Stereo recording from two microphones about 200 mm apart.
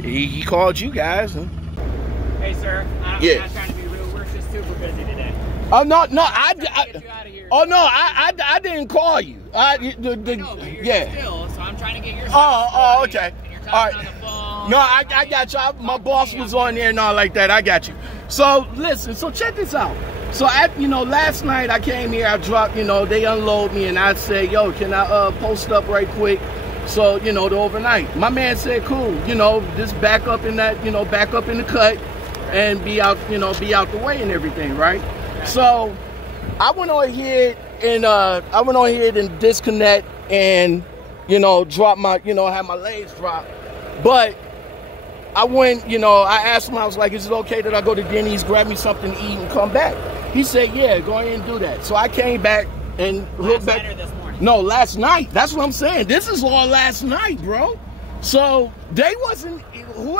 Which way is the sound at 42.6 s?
25° left (ahead or behind).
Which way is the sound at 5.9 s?
Centre (ahead or behind).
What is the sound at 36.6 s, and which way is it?
Speech, 25° left (ahead or behind).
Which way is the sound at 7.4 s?
40° left (ahead or behind).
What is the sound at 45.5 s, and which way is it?
A man's voice, centre (ahead or behind).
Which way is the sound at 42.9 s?
15° left (ahead or behind).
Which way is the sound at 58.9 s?
50° left (ahead or behind).